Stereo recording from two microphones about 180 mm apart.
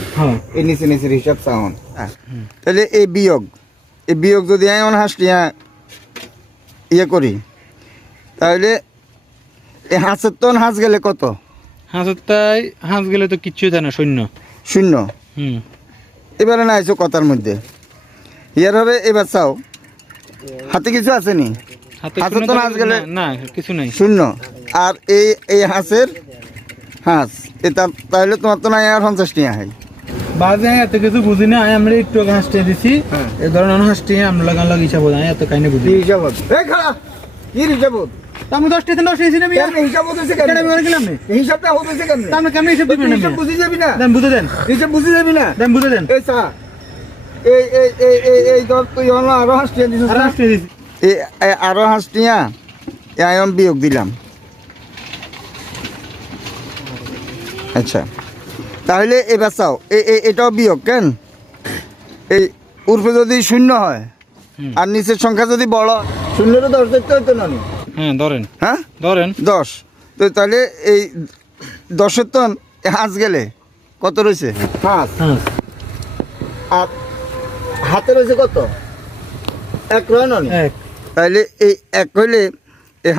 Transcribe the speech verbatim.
হ্যাঁ এই নিচে নিচের হিসাব চাওন তাহলে এই বিয়োগ এই বিয়োগ যদি এমন হাসলিয়া ইয়ে করি তাহলে এই হাঁসের তন হাঁস গেলে কত হাঁসের তাই হাঁস গেলে তো কিচ্ছুই থাকে না শূন্য শূন্য হুম এবারে না আইছো কথার মধ্যে ইয়ার হবে এবার চাও হাতে কিছু আছে নি হাঁসের তন হাঁস গেলে না কিছু নাই শূন্য আর এই এই হাঁসের হাঁস এটা তাহলে তোমার তো না আর পঞ্চাশ টাকা হয় বাজে এত কিছু বুঝি না আমরা একটু হাঁসটা দিছি এই ধরনের হাঁসটি আমরা লাগান লাগি হিসাব হয় এত কাইনে বুঝি হিসাব এই খাড়া কি হিসাব আমি দশ টাকা দশ টাকা নিছি না আমি হিসাব হতেছে কেন আমি বলে গেলাম না হিসাবটা হতেছে কেন আপনি কেন হিসাব দিবেন না হিসাব বুঝি যাবি না দেন বুঝে দেন হিসাব বুঝি যাবি না দেন বুঝে দেন এই সা এই এই এই এই এই দর তুই হলো আরো হাঁসটি দিছিস আরো হাঁসটি দিছিস এই আরো হাঁসটিয়া এই আমি বিয়োগ দিলাম আচ্ছা তাহলে এবার চাও এটাও বিয়োগ কেন এই উর্ফে যদি শূন্য হয় আর নিচের সংখ্যা যদি বড় শূন্যেরও দশ দেখতে হইতো না হ্যাঁ ধরেন হ্যাঁ ধরেন দশ তো তাহলে এই দশের তন হাঁস গেলে কত রয়েছে হাঁস আর হাতে রয়েছে কত এক রয় না এক তাহলে এই এক হইলে এই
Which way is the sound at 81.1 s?
5° right (ahead or behind).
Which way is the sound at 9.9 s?
Centre (ahead or behind).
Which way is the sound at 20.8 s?
10° right (ahead or behind).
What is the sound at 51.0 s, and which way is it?
Speech, 5° right (ahead or behind).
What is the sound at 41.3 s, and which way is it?
Speech, 10° left (ahead or behind).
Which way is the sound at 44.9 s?
10° left (ahead or behind).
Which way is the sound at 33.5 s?
10° right (ahead or behind).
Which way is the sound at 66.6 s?
5° left (ahead or behind).